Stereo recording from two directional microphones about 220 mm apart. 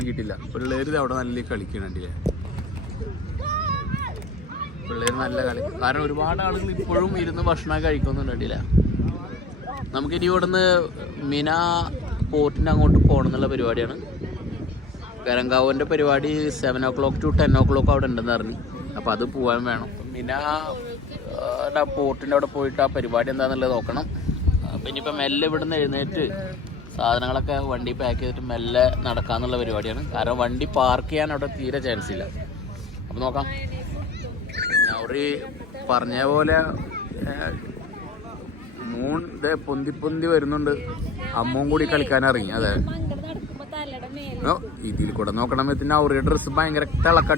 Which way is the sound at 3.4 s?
45° right (ahead or behind).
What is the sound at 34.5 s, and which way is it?
Cat, 50° right (ahead or behind).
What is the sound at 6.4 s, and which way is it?
Speech, 10° left (ahead or behind).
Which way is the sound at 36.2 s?
10° right (ahead or behind).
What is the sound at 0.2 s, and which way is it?
Speech, 5° right (ahead or behind).